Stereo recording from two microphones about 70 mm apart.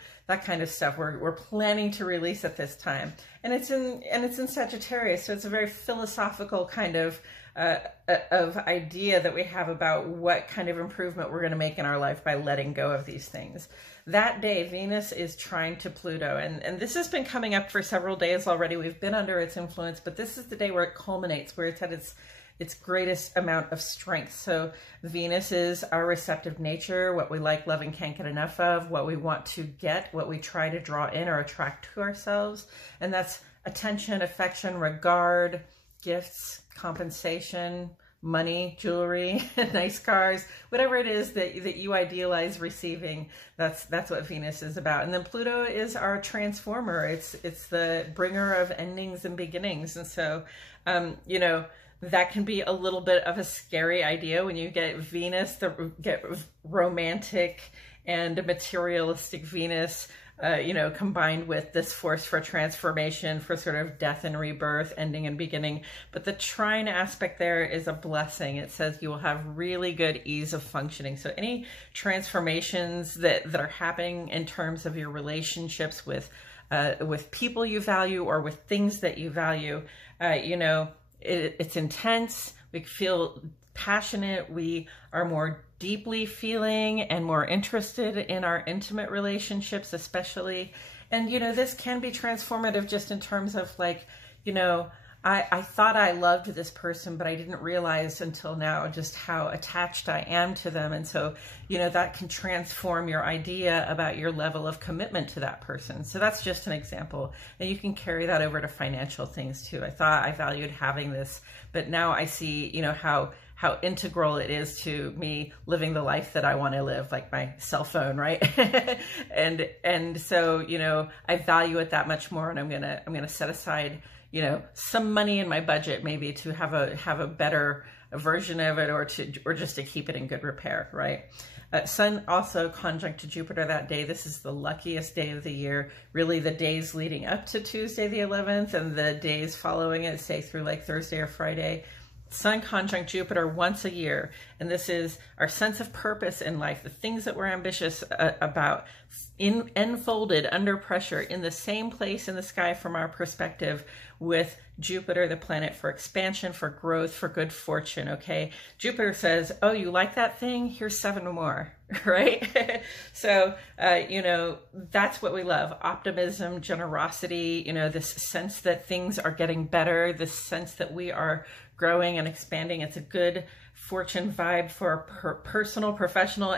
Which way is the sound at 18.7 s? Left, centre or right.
Left.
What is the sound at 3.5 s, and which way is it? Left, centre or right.
Speech, left.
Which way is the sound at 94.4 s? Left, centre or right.
Left.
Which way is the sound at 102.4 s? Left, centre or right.
Left.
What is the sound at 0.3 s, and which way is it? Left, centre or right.
Speech, left.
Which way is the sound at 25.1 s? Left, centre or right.
Left.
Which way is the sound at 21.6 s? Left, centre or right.
Left.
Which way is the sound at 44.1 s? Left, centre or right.
Left.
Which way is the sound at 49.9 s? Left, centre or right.
Centre.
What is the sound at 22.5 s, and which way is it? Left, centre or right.
Speech, left.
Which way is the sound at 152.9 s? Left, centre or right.
Centre.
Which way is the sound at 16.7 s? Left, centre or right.
Centre.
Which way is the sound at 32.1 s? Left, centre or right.
Left.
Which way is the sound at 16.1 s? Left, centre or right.
Left.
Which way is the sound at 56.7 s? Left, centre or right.
Centre.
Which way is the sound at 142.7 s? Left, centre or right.
Centre.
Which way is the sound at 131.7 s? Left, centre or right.
Left.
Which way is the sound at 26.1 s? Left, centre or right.
Left.